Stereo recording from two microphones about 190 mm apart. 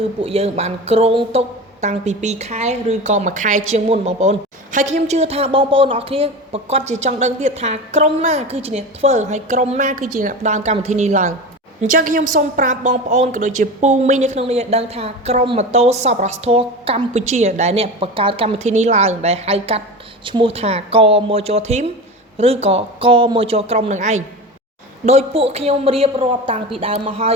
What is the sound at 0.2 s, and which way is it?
Speech, 30° right (ahead or behind).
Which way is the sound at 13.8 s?
35° right (ahead or behind).